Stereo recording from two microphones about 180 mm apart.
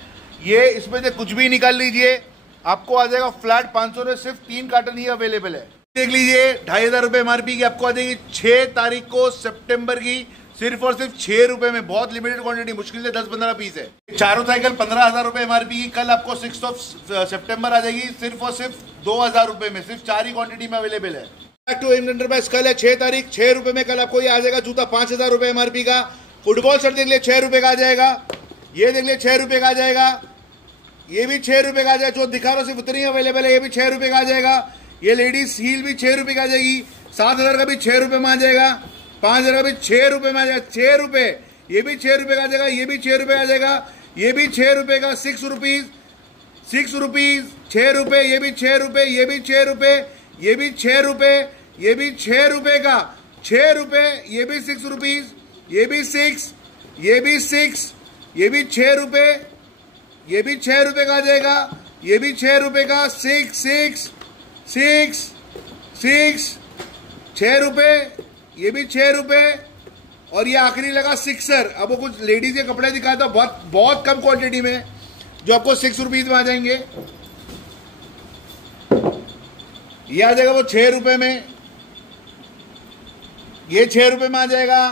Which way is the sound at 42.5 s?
65° left (ahead or behind).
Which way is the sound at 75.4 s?
50° left (ahead or behind).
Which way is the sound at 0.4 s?
10° right (ahead or behind).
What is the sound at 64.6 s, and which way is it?
A man's voice, 65° left (ahead or behind).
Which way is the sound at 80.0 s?
60° left (ahead or behind).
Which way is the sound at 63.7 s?
65° left (ahead or behind).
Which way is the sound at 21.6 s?
45° left (ahead or behind).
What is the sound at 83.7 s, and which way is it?
A man's voice, 55° left (ahead or behind).